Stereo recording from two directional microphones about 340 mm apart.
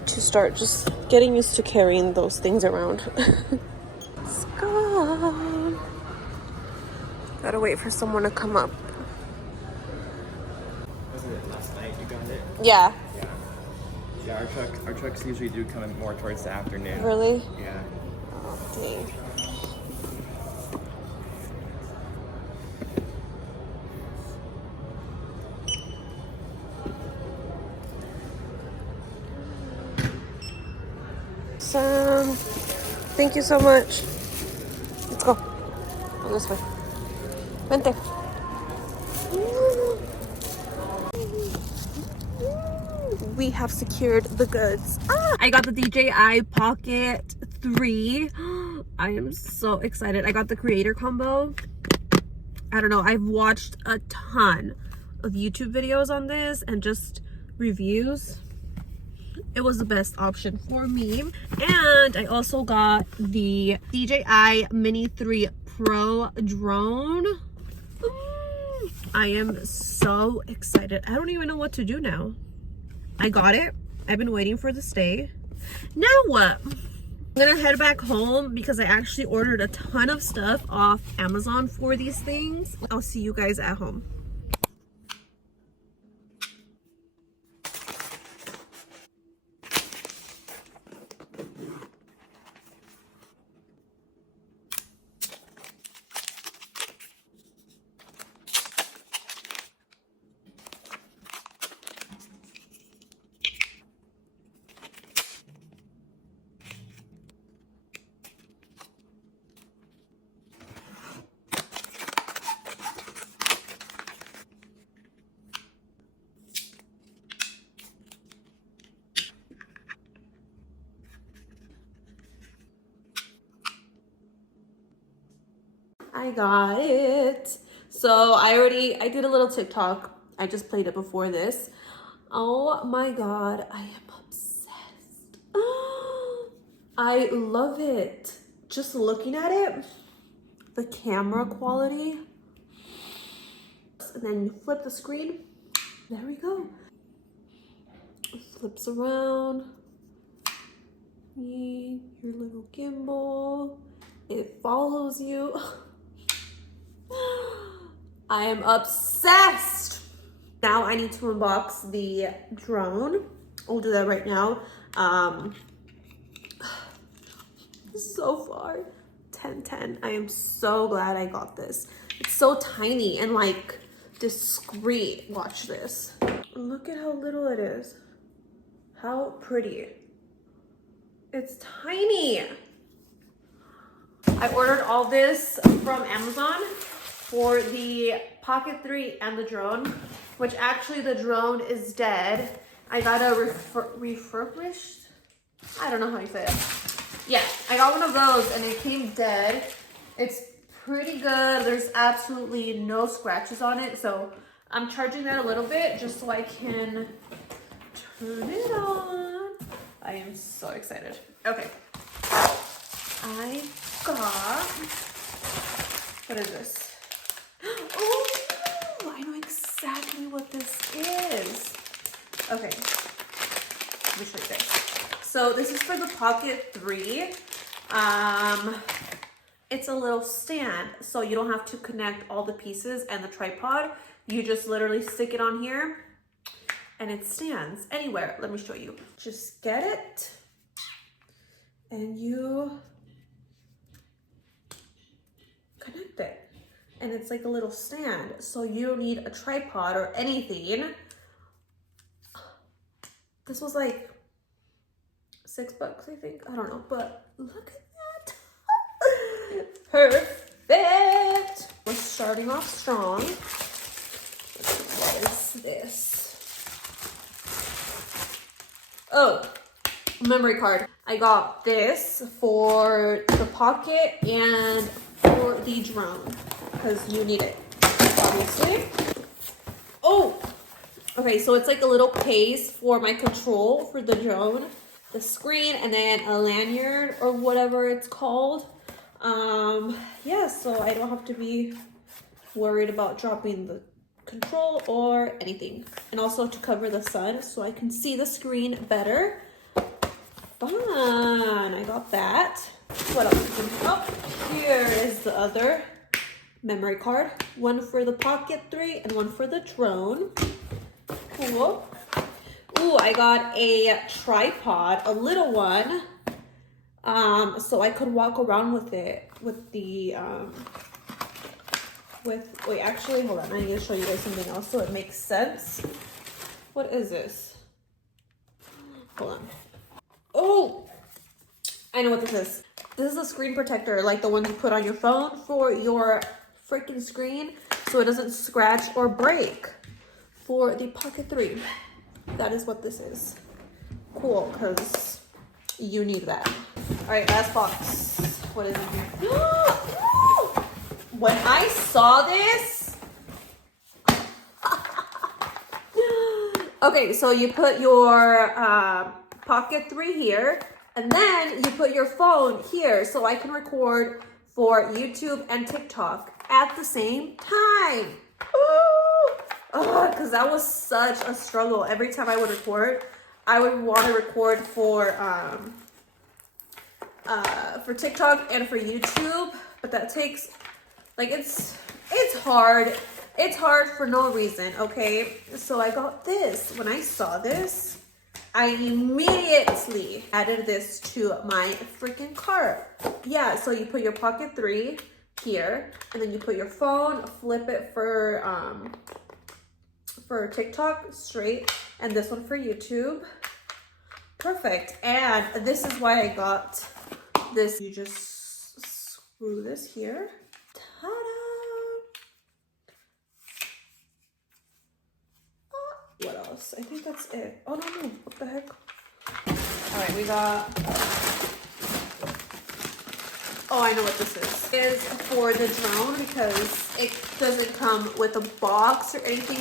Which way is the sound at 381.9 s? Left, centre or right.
Centre.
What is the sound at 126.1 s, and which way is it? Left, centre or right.
Speech, centre.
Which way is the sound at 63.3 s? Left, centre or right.
Centre.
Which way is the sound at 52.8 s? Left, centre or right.
Centre.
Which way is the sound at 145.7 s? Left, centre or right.
Centre.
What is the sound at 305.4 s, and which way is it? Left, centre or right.
A woman's voice, centre.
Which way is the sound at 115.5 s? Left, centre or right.
Centre.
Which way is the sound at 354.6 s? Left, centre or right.
Centre.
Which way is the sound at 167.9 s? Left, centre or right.
Centre.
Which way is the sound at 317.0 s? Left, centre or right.
Centre.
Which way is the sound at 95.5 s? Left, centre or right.
Centre.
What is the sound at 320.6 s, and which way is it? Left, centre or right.
Crumpling, centre.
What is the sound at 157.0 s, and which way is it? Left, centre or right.
Gasp, centre.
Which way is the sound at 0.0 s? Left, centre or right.
Centre.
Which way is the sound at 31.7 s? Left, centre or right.
Centre.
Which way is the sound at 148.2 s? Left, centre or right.
Centre.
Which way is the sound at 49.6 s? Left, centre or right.
Centre.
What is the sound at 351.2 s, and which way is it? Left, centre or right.
Speech, centre.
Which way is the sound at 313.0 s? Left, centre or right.
Centre.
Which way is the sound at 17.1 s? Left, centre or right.
Centre.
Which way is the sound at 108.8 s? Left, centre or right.
Centre.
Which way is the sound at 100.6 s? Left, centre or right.
Centre.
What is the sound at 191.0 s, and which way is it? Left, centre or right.
A woman's voice, centre.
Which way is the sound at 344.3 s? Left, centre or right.
Centre.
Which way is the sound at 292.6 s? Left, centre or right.
Centre.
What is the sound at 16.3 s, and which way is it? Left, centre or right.
Speech, centre.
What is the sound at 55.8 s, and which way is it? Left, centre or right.
Speech, centre.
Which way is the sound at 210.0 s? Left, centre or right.
Centre.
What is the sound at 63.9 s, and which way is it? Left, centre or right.
Speech, centre.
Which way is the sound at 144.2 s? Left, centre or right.
Centre.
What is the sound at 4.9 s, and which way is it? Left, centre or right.
Music, centre.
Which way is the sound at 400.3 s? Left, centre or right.
Centre.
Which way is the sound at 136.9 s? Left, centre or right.
Centre.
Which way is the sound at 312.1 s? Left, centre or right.
Centre.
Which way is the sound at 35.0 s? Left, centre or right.
Centre.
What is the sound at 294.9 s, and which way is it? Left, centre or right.
A woman's voice, centre.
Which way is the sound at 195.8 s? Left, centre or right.
Centre.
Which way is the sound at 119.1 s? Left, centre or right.
Centre.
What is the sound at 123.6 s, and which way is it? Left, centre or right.
Scissors, centre.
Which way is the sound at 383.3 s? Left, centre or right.
Centre.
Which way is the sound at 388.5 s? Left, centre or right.
Centre.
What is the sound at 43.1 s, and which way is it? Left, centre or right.
Speech, centre.